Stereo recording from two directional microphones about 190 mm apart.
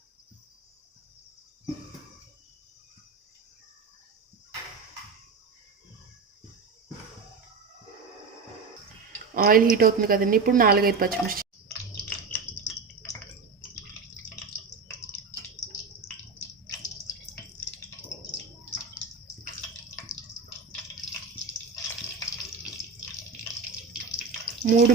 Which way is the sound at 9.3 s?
50° right (ahead or behind).